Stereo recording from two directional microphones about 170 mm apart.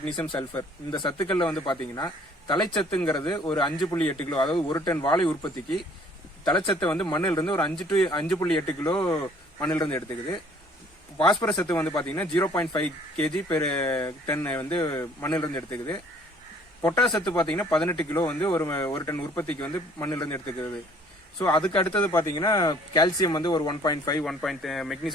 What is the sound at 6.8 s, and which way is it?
Speech, 5° left (ahead or behind).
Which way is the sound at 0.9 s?
25° left (ahead or behind).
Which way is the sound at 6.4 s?
30° left (ahead or behind).